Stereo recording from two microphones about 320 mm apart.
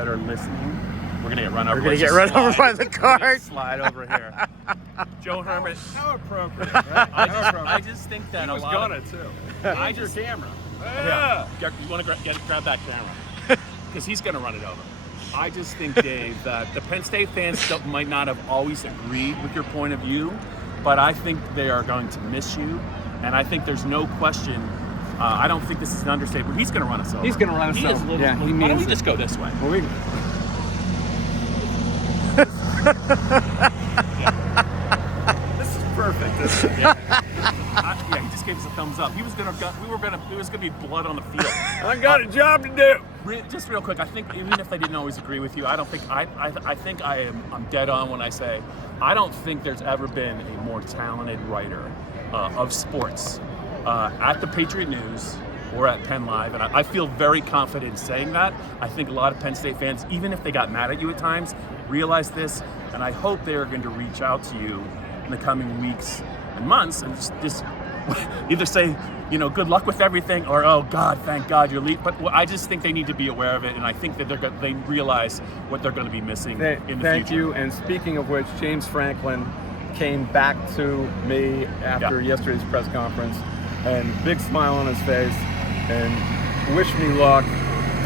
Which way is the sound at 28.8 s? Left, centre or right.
Right.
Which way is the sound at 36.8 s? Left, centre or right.
Centre.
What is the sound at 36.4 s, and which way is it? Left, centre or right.
Vehicle, centre.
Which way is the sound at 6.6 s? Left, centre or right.
Centre.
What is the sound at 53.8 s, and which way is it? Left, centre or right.
Speech, centre.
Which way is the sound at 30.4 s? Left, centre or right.
Centre.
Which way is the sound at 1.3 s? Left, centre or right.
Centre.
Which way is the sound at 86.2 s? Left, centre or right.
Right.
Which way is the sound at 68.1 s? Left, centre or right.
Centre.